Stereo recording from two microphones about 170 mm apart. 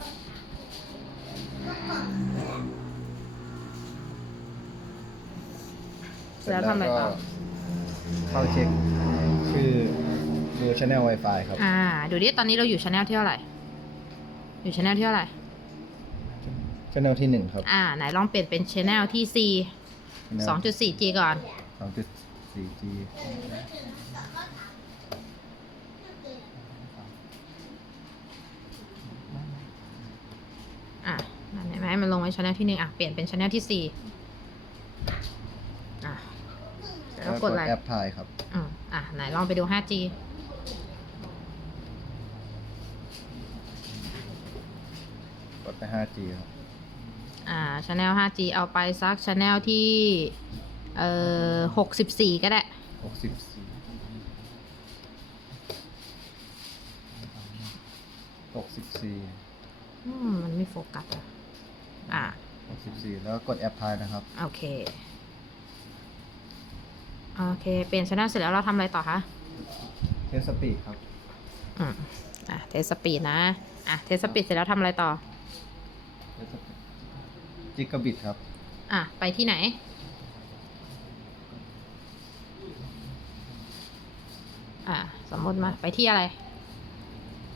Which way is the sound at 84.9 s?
25° left (ahead or behind).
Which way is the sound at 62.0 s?
5° left (ahead or behind).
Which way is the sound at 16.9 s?
40° right (ahead or behind).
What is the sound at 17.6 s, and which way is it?
A woman's voice, 15° left (ahead or behind).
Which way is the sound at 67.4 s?
5° left (ahead or behind).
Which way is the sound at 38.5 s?
5° left (ahead or behind).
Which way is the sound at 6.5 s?
15° left (ahead or behind).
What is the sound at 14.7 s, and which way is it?
A woman's voice, 10° left (ahead or behind).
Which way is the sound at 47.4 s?
10° left (ahead or behind).